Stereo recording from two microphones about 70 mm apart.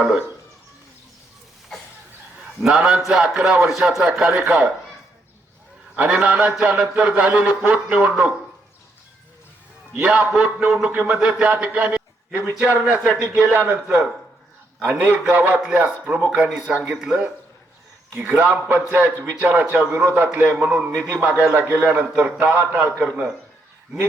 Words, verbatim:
नानांचा अकरा वर्षाचा कार्यकाळ आणि नानांच्या नंतर झालेली पोटनिवडणूक, या पोटनिवडणुकीमध्ये त्या ठिकाणी हे विचारण्यासाठी गेल्यानंतर अनेक गावातल्या प्रमुखांनी सांगितलं की ग्रामपंचायत विचाराच्या विरोधातले म्हणून निधी मागायला गेल्यानंतर टाळाटाळ करणं,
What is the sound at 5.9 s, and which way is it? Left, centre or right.
A man's voice, right.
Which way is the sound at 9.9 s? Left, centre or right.
Right.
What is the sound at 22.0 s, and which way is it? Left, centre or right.
Speech, right.